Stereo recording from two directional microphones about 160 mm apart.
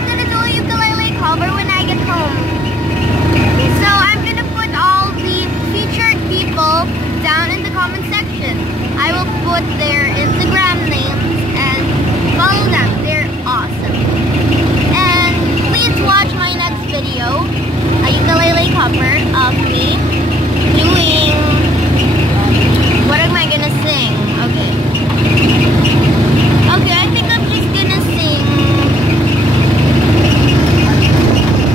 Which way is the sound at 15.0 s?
25° right (ahead or behind).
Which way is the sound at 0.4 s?
20° right (ahead or behind).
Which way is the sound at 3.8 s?
15° right (ahead or behind).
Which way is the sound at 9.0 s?
25° right (ahead or behind).